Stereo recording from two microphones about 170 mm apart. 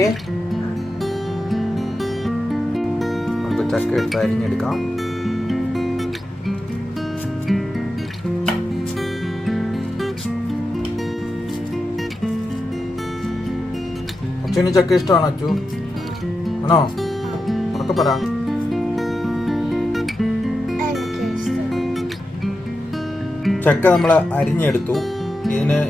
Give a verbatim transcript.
നമുക്ക് ചക്ക എടുത്ത് അരിഞ്ഞെടുക്കാം. അച്ഛന് ചക്ക ഇഷ്ടമാണോ? അച്ചു ആണോ? ഉറക്കെ പറ. ചക്ക നമ്മൾ അരിഞ്ഞെടുത്തു. ഇതിന്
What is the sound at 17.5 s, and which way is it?
Music, centre (ahead or behind).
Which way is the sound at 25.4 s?
5° left (ahead or behind).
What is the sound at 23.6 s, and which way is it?
Speech, 10° left (ahead or behind).